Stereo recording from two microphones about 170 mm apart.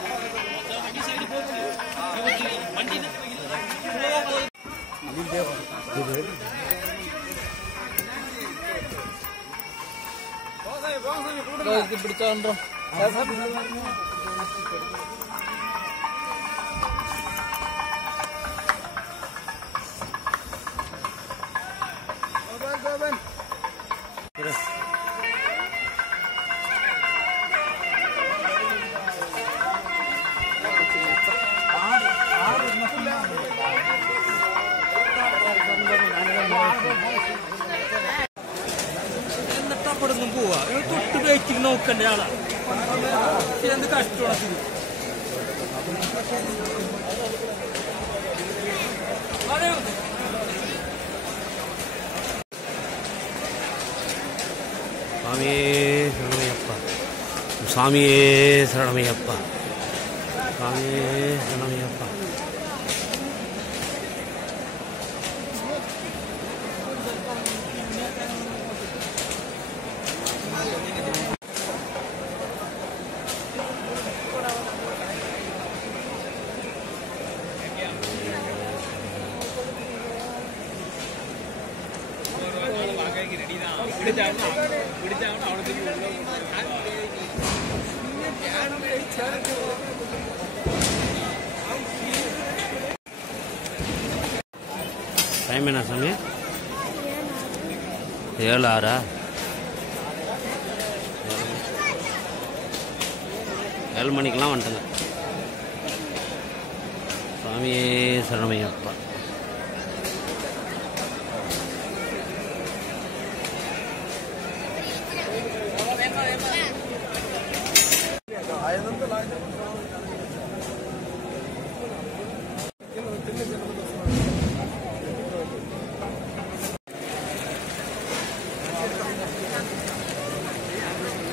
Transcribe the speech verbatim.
പിടിച്ചോ എന്നിട്ടപ്പെടുന്നു പോവാ തൊട്ട് വെച്ചിട്ട് നോക്കണ്ടേ ആളാ എന്ത് കഷ്ടമാണ് സ്വാമിയേ ശരണമയ്യപ്പ സ്വാമിയേ ശരണമയ്യപ്പ टाइम है ना समय ಏಳು ಆರಾ ஏழு மணிக்கெல்லாம் வந்துட்டங்க சுவாமியே சரணமய்யப்பா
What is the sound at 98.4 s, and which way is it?
Speech, 10° left (ahead or behind).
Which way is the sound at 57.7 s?
Centre (ahead or behind).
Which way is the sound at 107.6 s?
10° left (ahead or behind).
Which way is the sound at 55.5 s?
Centre (ahead or behind).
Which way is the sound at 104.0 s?
Centre (ahead or behind).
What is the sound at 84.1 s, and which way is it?
Chatter, 90° right.